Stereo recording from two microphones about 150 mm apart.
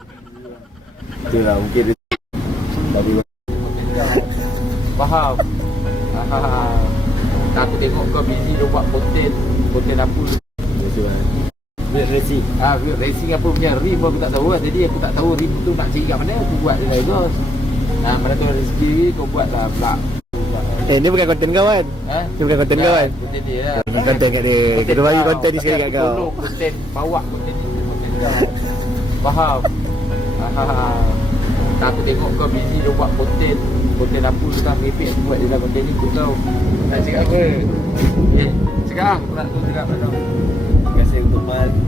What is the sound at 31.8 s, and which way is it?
Speech, 25° left (ahead or behind).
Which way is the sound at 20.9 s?
30° right (ahead or behind).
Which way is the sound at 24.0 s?
30° right (ahead or behind).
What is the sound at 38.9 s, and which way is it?
Speech, centre (ahead or behind).